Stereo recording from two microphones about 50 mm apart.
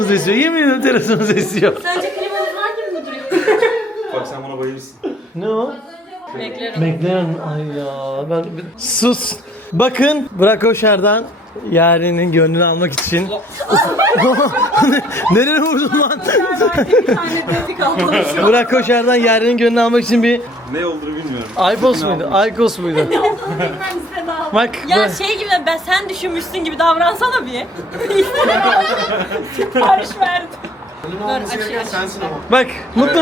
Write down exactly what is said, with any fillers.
Esiyor. Yemin ederim terasımız esiyor. Sence klimamız var gibi mi duruyor? Bak sen buna bayılırsın. Ne o? Beklerim. Beklerim. Ay ya. Ben... Sus. Bakın Burak Koşar'dan Yaren'in gönlünü almak için. Nereye vurdun lan? Burak Koşar'dan Yaren'in gönlünü almak için bir... Ne olduğunu bilmiyorum. Aykos muydu? Aykos muydu? Ne olduğunu bilmem istedi abi. Bak, ya ben... şey gibi ben sen düşünmüşsün gibi davransana bir. Sipariş verdim. Dur, açıyor. Bak mutlu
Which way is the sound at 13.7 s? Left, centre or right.
Right.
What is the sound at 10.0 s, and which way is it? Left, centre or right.
A woman's voice, left.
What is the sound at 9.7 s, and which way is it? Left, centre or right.
Speech, left.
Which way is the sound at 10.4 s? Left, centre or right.
Left.